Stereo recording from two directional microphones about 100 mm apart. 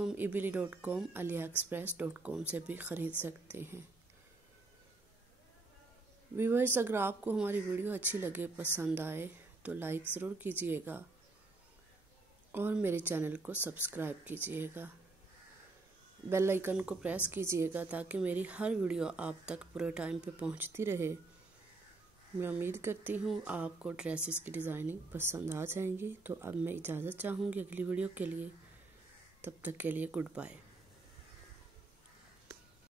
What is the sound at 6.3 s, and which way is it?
A woman's voice, 25° right (ahead or behind).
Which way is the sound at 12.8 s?
20° right (ahead or behind).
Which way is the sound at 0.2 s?
20° right (ahead or behind).